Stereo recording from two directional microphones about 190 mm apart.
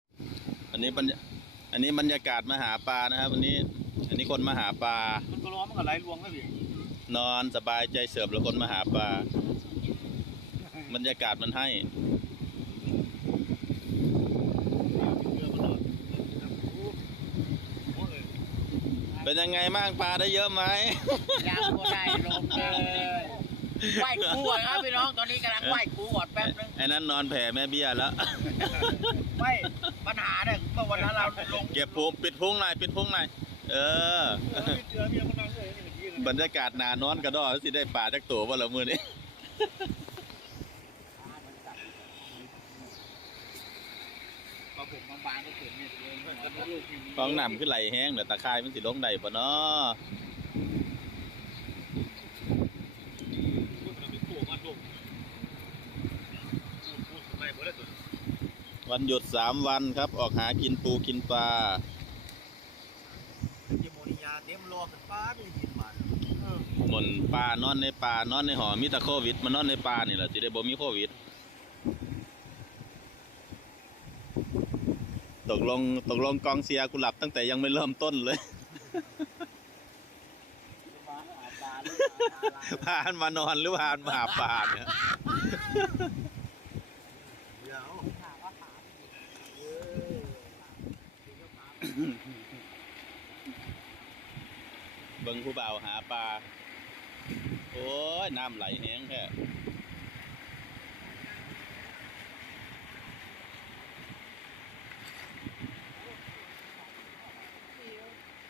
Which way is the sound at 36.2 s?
15° right (ahead or behind).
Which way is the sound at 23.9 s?
Centre (ahead or behind).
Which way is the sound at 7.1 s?
10° right (ahead or behind).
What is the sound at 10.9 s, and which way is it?
Speech, 15° right (ahead or behind).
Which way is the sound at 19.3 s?
5° right (ahead or behind).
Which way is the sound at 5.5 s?
5° left (ahead or behind).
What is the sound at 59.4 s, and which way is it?
Speech, 5° right (ahead or behind).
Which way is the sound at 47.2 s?
10° right (ahead or behind).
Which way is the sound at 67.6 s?
5° right (ahead or behind).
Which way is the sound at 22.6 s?
15° right (ahead or behind).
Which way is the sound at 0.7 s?
10° right (ahead or behind).